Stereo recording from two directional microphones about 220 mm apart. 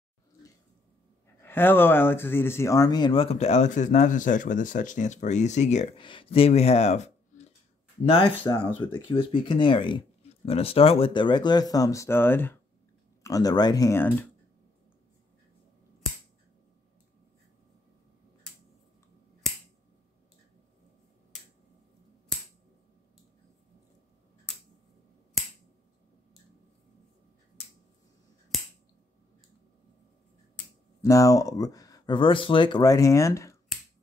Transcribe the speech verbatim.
Hello, Alex's E two C Army, and welcome to Alex's Knives and Such, where the such stands for E two C gear. Today we have knife styles with the Q S P Canary. I'm going to start with the regular thumb stud on the right hand. Now, reverse flick right hand.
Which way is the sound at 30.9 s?
15° left (ahead or behind).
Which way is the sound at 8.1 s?
20° left (ahead or behind).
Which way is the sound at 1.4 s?
10° left (ahead or behind).